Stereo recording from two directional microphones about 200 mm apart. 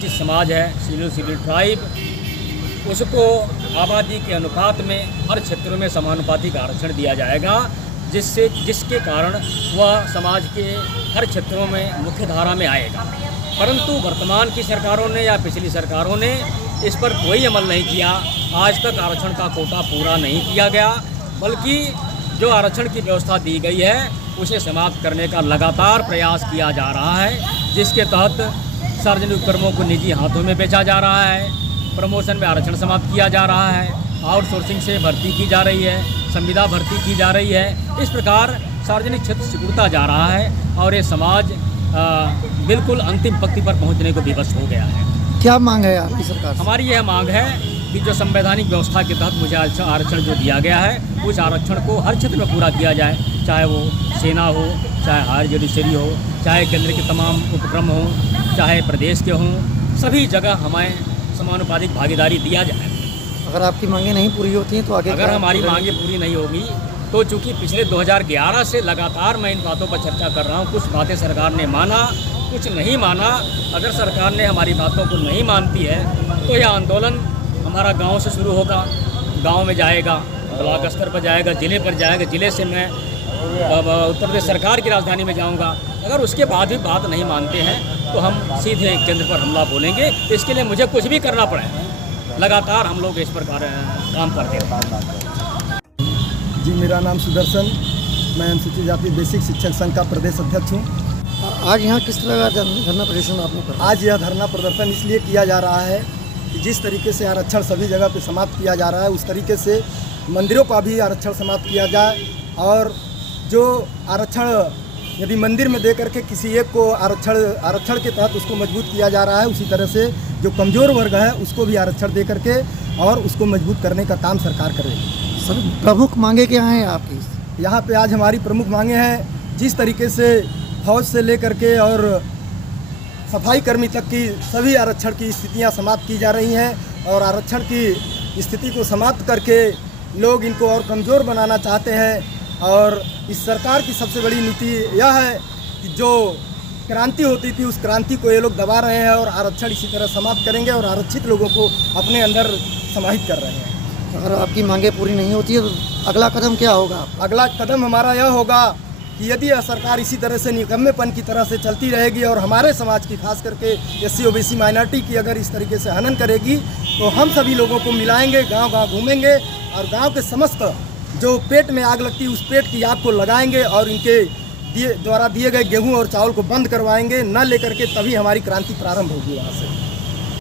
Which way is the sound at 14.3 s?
40° right (ahead or behind).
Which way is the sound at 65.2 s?
40° right (ahead or behind).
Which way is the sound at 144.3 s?
20° right (ahead or behind).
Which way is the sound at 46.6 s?
40° right (ahead or behind).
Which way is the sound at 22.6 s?
40° right (ahead or behind).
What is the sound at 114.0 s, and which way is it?
Speech, 15° right (ahead or behind).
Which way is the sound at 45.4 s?
15° right (ahead or behind).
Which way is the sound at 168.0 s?
15° right (ahead or behind).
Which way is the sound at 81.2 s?
40° right (ahead or behind).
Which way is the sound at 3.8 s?
45° right (ahead or behind).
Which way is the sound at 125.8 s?
20° right (ahead or behind).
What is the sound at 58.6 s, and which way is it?
Speech, 40° right (ahead or behind).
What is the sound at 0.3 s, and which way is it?
Speech, 40° right (ahead or behind).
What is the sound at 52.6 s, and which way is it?
Speech, 40° right (ahead or behind).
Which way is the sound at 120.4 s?
30° right (ahead or behind).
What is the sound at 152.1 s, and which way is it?
Speech, 15° right (ahead or behind).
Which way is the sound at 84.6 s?
40° right (ahead or behind).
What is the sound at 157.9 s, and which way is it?
Speech, 20° right (ahead or behind).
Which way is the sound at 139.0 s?
15° right (ahead or behind).